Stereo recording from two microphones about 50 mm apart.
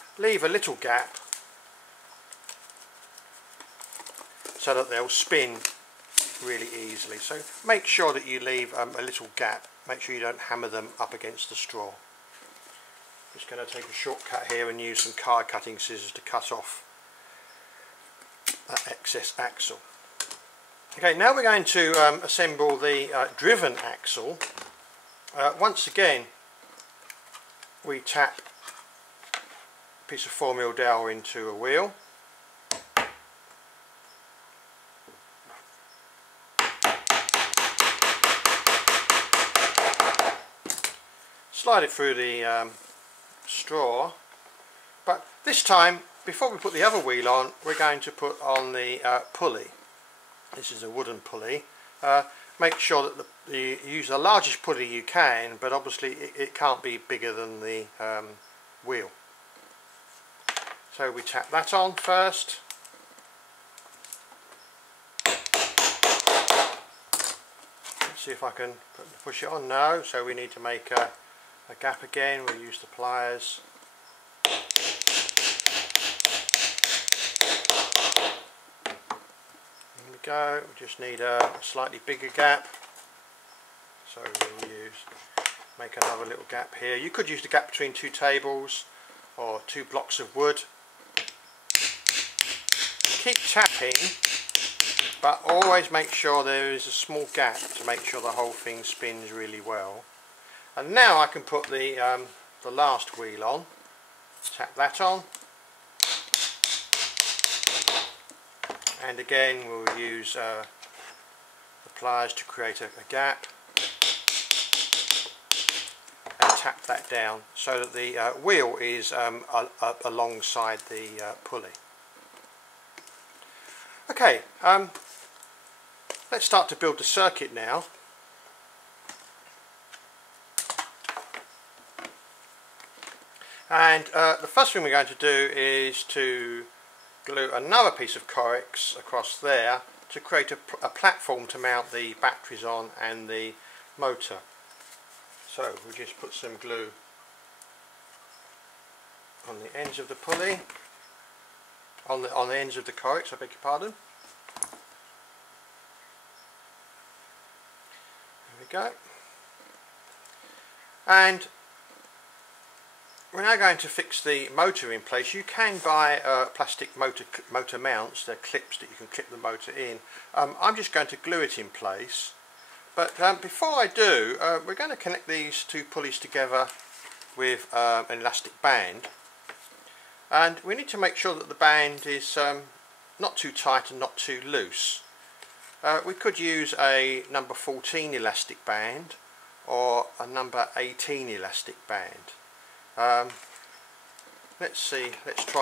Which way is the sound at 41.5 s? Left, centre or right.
Left.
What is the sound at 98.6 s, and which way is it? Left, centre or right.
Speech, left.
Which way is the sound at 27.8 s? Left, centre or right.
Left.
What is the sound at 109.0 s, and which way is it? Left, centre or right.
Speech, left.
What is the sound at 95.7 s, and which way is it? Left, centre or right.
Speech, left.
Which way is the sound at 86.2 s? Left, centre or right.
Left.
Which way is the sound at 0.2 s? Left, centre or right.
Left.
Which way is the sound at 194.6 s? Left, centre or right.
Left.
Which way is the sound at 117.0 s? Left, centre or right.
Left.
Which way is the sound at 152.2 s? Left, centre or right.
Left.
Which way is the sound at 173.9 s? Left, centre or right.
Left.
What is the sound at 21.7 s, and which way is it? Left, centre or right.
Speech, left.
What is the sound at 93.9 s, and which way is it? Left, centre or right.
Tap, centre.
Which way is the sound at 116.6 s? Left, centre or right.
Left.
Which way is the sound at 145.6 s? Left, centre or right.
Left.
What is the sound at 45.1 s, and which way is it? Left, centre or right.
Speech, left.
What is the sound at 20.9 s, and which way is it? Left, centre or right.
Speech, left.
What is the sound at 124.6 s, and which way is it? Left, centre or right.
Speech, left.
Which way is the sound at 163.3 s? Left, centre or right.
Left.